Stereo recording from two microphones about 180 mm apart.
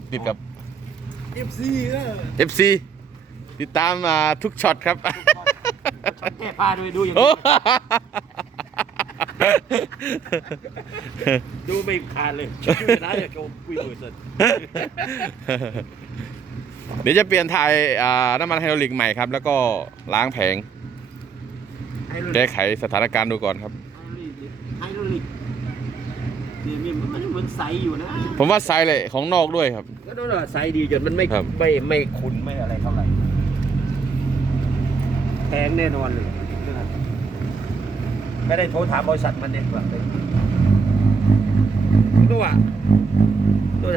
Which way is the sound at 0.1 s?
20° left (ahead or behind).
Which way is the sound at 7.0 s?
25° left (ahead or behind).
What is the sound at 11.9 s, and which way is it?
Speech, 90° left.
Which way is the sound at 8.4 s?
5° left (ahead or behind).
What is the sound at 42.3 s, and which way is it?
Speech, 55° left (ahead or behind).